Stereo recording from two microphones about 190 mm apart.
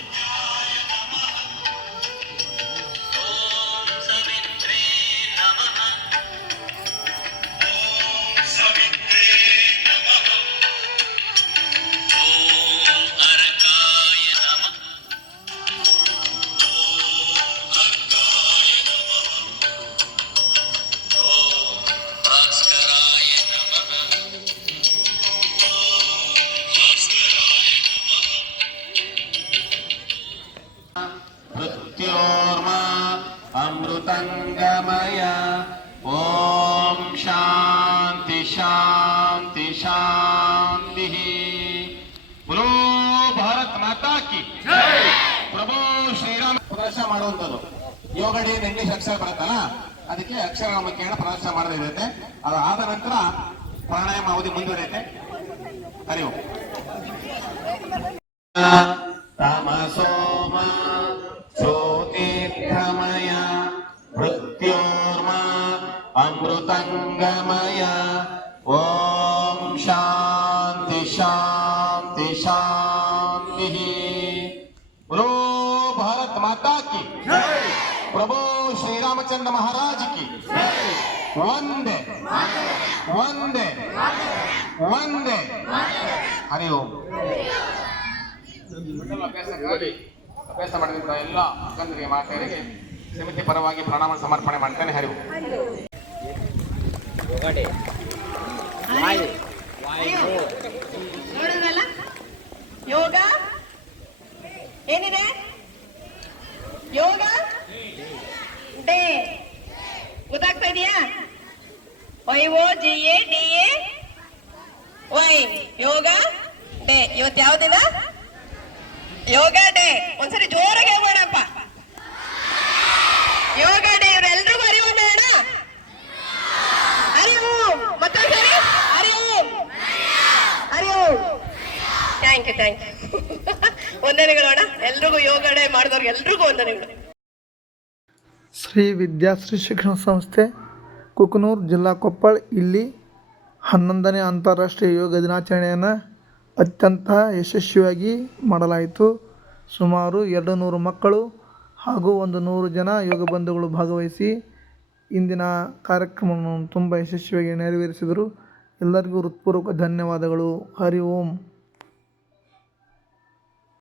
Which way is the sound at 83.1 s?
30° left (ahead or behind).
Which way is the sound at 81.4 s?
30° left (ahead or behind).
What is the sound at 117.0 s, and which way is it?
A woman's voice, 25° right (ahead or behind).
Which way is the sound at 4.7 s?
65° right (ahead or behind).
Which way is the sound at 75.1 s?
30° left (ahead or behind).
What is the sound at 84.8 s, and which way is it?
A man's voice, 25° left (ahead or behind).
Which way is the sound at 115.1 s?
30° right (ahead or behind).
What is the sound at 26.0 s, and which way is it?
Music, 55° right (ahead or behind).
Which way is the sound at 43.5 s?
55° right (ahead or behind).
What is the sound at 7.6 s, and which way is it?
Music, 60° right (ahead or behind).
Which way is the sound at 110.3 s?
35° right (ahead or behind).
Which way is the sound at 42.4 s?
55° right (ahead or behind).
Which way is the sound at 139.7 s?
30° right (ahead or behind).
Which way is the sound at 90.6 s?
25° left (ahead or behind).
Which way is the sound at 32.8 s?
55° right (ahead or behind).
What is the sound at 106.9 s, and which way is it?
Speech, 30° right (ahead or behind).